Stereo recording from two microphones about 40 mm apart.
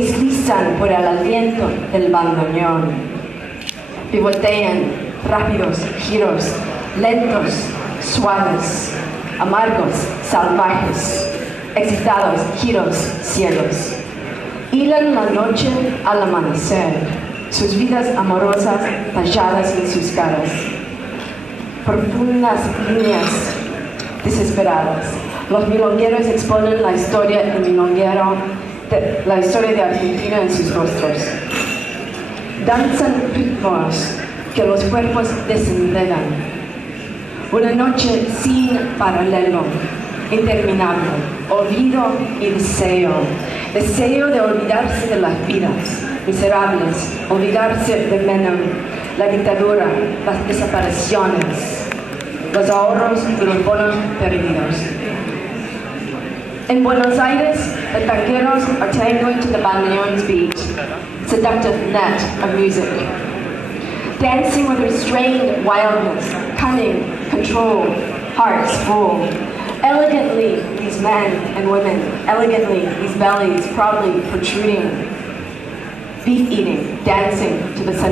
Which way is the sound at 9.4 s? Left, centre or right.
Centre.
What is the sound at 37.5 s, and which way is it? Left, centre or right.
A woman's voice, centre.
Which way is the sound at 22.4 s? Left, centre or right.
Left.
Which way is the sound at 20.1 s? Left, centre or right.
Centre.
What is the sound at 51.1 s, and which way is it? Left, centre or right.
A man's voice, centre.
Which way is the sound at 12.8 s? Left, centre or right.
Left.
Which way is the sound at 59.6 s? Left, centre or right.
Centre.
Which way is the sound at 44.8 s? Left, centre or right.
Left.